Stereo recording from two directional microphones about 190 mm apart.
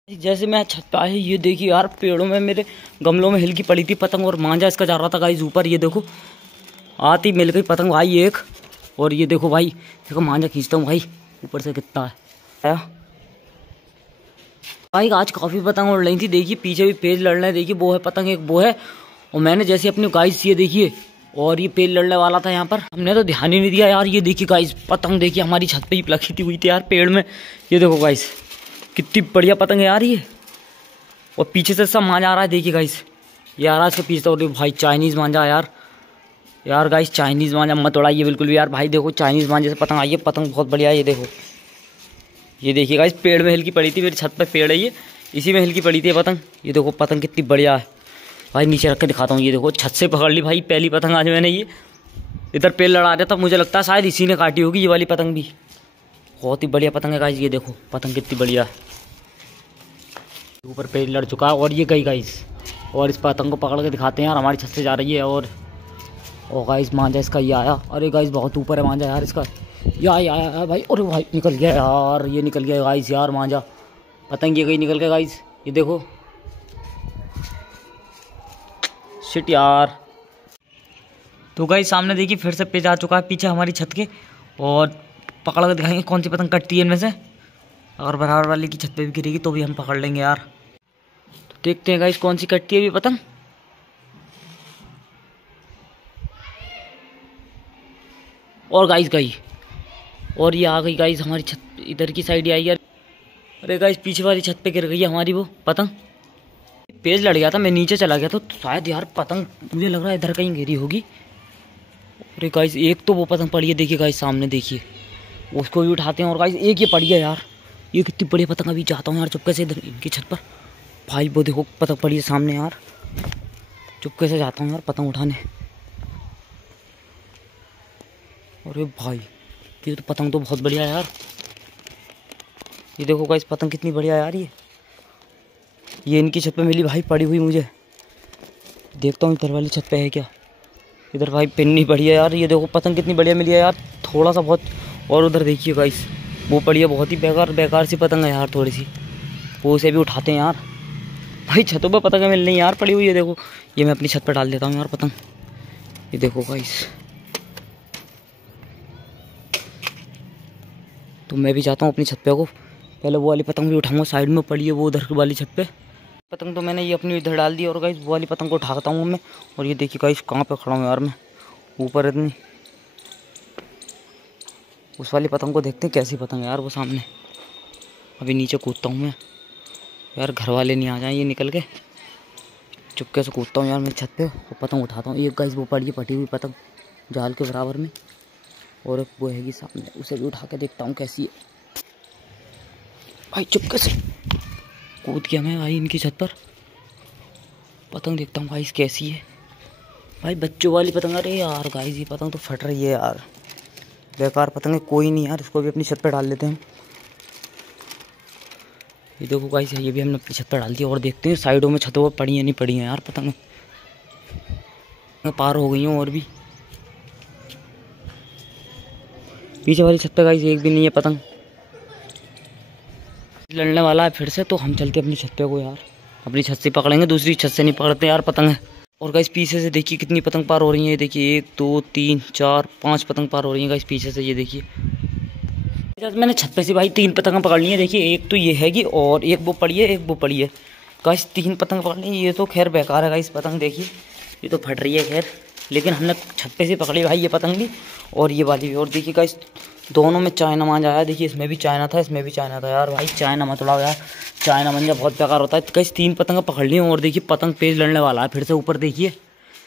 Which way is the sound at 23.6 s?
5° right (ahead or behind).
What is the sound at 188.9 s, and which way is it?
Speech, 10° left (ahead or behind).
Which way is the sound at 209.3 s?
10° left (ahead or behind).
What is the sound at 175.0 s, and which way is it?
Speech, 10° right (ahead or behind).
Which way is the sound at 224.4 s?
30° right (ahead or behind).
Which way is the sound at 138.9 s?
30° right (ahead or behind).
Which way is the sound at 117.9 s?
35° right (ahead or behind).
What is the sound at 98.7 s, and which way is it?
Speech, centre (ahead or behind).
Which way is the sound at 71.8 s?
20° left (ahead or behind).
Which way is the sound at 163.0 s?
20° right (ahead or behind).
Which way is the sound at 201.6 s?
5° left (ahead or behind).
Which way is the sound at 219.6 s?
35° right (ahead or behind).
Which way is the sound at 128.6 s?
Centre (ahead or behind).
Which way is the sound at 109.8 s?
20° left (ahead or behind).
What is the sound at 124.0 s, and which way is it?
Speech, 5° right (ahead or behind).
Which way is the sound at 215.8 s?
10° right (ahead or behind).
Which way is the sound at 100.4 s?
Centre (ahead or behind).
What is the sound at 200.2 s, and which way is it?
Speech, 5° right (ahead or behind).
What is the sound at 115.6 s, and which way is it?
Speech, 10° right (ahead or behind).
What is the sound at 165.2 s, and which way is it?
Speech, 5° left (ahead or behind).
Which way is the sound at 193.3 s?
25° right (ahead or behind).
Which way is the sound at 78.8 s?
Centre (ahead or behind).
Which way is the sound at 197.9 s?
Centre (ahead or behind).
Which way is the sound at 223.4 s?
Centre (ahead or behind).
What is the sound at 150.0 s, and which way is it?
Speech, 10° right (ahead or behind).